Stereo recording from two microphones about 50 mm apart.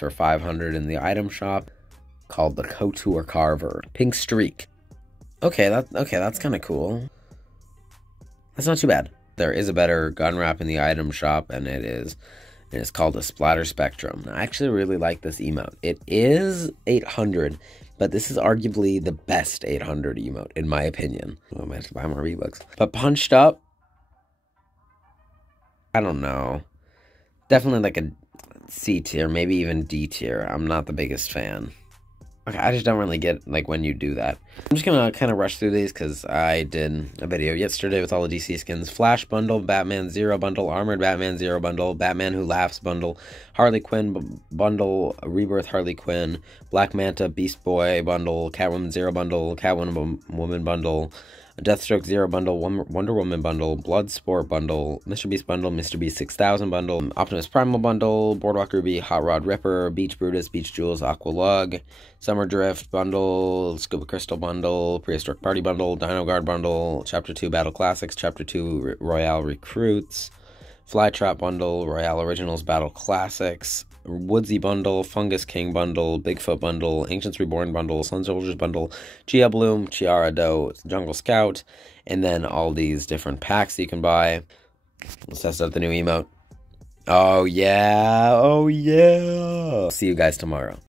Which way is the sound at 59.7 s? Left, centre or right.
Left.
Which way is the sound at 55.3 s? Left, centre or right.
Left.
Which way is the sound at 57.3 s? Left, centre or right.
Centre.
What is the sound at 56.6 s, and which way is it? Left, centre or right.
Speech, centre.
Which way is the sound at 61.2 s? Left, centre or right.
Centre.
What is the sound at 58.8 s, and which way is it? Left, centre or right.
Speech, centre.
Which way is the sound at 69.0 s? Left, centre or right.
Left.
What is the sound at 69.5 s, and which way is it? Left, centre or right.
Speech, centre.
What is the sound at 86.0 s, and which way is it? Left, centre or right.
Speech, centre.